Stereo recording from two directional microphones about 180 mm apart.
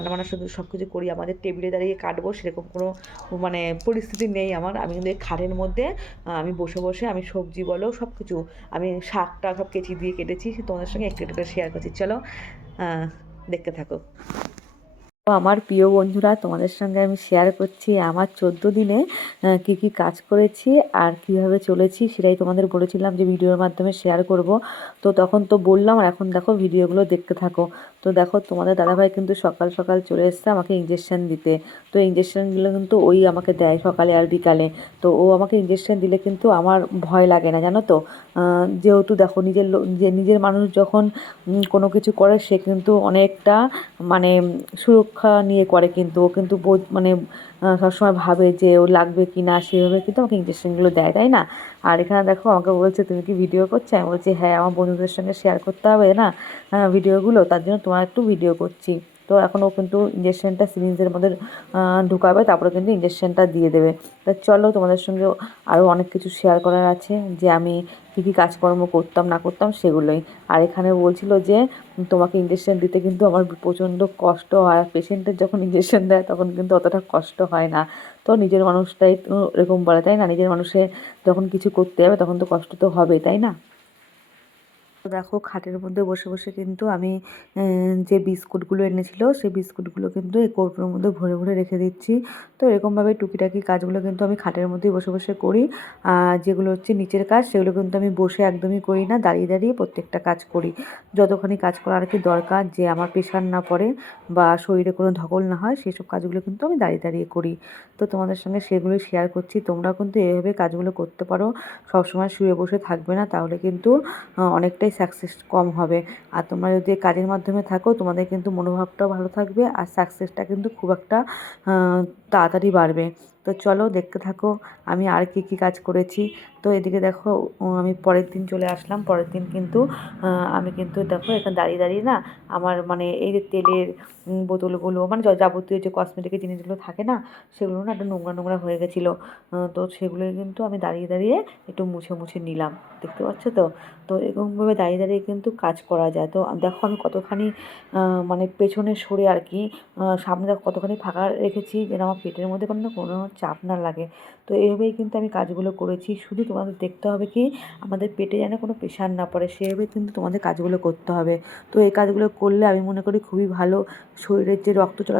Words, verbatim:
মানে শুধু সব কিছু করি, আমাদের টেবিলে দাঁড়িয়ে কাটবো সেরকম কোনো মানে পরিস্থিতি নেই আমার। আমি কিন্তু এই খাটের মধ্যে আমি বসে বসে আমি সবজি বলো সব কিছু আমি শাকটা সব কেচি দিয়ে কেটেছি, তোমাদের সঙ্গে একটু একটু করে শেয়ার করছি। চলো দেখতে থাকো। আমার প্রিয় বন্ধুরা, তোমাদের সঙ্গে আমি শেয়ার করছি আমার চোদ্দো দিনে কি কি কাজ করেছি আর কিভাবে চলেছি, সেটাই তোমাদের বলেছিলাম যে ভিডিওর মাধ্যমে শেয়ার করব। তো তখন তো বললাম, আর এখন দেখো ভিডিওগুলো দেখতে থাকো। তো দেখো তোমাদের দাদাভাই কিন্তু সকাল সকাল চলে এসছে আমাকে ইঞ্জেকশন দিতে। তো ইঞ্জেকশনগুলো কিন্তু ওই আমাকে দেয় সকালে আর বিকালে। তো ও আমাকে ইঞ্জেকশন দিলে কিন্তু আমার ভয় লাগে না, জানো তো। যেহেতু দেখো নিজের নিজের মানুষ যখন কোনো কিছু করে সে কিন্তু অনেকটা মানে সুরক্ষা নিয়ে করে, কিন্তু ও কিন্তু মানে সবসময় ভাবে যে ও লাগবে কি না, সেভাবে কিন্তু আমাকে ইঞ্জেকশনগুলো দেয়, তাই না। আর এখানে দেখো আমাকে বলছে তুমি কি ভিডিও করছো? আমি বলছি হ্যাঁ, আমার বন্ধুদের সঙ্গে শেয়ার করতে হবে না ভিডিওগুলো, তার জন্য তোমার একটু ভিডিও করছি। তো এখন ও কিন্তু ইঞ্জেকশনটা সিরিঞ্জের মধ্যে ঢুকাবে, তারপরে কিন্তু ইঞ্জেকশনটা দিয়ে দেবে। তা চলো তোমাদের সঙ্গে আরও অনেক কিছু শেয়ার করার আছে, যে আমি কী কী কাজকর্ম করতাম না করতাম সেগুলোই। আর এখানে বলছিল যে তোমাকে ইঞ্জেকশন দিতে কিন্তু আমার প্রচণ্ড কষ্ট হয়, পেশেন্টের যখন ইঞ্জেকশন দেয় তখন কিন্তু অতটা কষ্ট হয় না। তো নিজের মানুষটাই এরকম বলে, তাই না, নিজের মানুষে যখন কিছু করতে যাবে তখন তো কষ্ট তো হবে, তাই না। দেখো খাটের মধ্যে বসে বসে কিন্তু আমি যে বিস্কুটগুলো এনেছিল সেই বিস্কুটগুলো কিন্তু এই কৌটোর মধ্যে ভরে ভরে রেখে দিচ্ছি। তো এরকমভাবে টুকিটাকি কাজগুলো কিন্তু আমি খাটের মধ্যেই বসে বসে করি। আর যেগুলো হচ্ছে নিচের কাজ সেগুলো কিন্তু আমি বসে একদমই করি না, দাঁড়িয়ে দাঁড়িয়ে প্রত্যেকটা কাজ করি। যতখানি কাজ করা আর কি দরকার, যে আমার প্রেশার না পড়ে বা শরীরে কোনো ধকল না হয়, সেই সব কাজগুলো কিন্তু আমি দাঁড়িয়ে দাঁড়িয়ে করি। তো তোমাদের সঙ্গে সেগুলো শেয়ার করছি। তোমরা কিন্তু এইভাবে কাজগুলো করতে পারো, সবসময় শুয়ে বসে থাকবে না, তাহলে কিন্তু অনেকটাই সাকসেস কম হবে। আর তোমরা যদি কাজের মাধ্যমে থাকো তোমাদের কিন্তু মনোভাবটাও ভালো থাকবে, আর সাকসেসটা কিন্তু খুব একটা তাড়াতাড়ি বাড়বে। তো চলো দেখতে থাকো আমি আর কি কি কাজ করেছি। তো এদিকে দেখো আমি পরের দিন চলে আসলাম। পরের দিন কিন্তু আমি কিন্তু দেখো এখানে দাঁড়িয়ে দাঁড়িয়ে না আমার মানে এই যে তেলের বোতলগুলো মানে যাবতীয় যে কসমেটিকের জিনিসগুলো থাকে না, সেগুলো না একটা নোংরা নোংরা হয়ে গেছিলো। তো সেগুলোই কিন্তু আমি দাঁড়িয়ে দাঁড়িয়ে একটু মুছে মুছে নিলাম, দেখতে পাচ্ছ তো। তো এরকমভাবে দাঁড়িয়ে দাঁড়িয়ে কিন্তু কাজ করা যায়। তো দেখো আমি কতখানি মানে পেছনে সরে আর কি সামনে কতখানি ফাঁকা রেখেছি, যেন আমার পেটের মধ্যে কোনো কোনো চাপ না লাগে। তো এইভাবেই কিন্তু আমি কাজগুলো করেছি। শুধু তোমাদের দেখতে হবে কি আমাদের পেটে যেন কোনো প্রেশার না পড়ে, সেভাবে কিন্তু তোমাদের কাজগুলো করতে হবে। তো এই কাজগুলো করলে আমি মনে করি খুবই ভালো, শরীরের যে রক্ত চলাচল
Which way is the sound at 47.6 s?
20° left (ahead or behind).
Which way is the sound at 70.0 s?
20° left (ahead or behind).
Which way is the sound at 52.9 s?
15° left (ahead or behind).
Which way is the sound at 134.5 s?
5° left (ahead or behind).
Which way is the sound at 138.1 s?
5° left (ahead or behind).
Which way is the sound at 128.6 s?
Centre (ahead or behind).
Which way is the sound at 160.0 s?
15° left (ahead or behind).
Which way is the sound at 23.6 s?
25° left (ahead or behind).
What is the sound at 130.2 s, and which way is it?
Speech, centre (ahead or behind).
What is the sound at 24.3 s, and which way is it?
A woman's voice, 5° left (ahead or behind).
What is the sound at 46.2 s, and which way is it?
Speech, 10° left (ahead or behind).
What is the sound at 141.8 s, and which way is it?
Speech, centre (ahead or behind).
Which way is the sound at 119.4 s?
15° left (ahead or behind).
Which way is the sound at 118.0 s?
15° left (ahead or behind).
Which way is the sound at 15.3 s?
20° left (ahead or behind).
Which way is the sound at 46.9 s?
25° left (ahead or behind).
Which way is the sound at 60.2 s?
20° left (ahead or behind).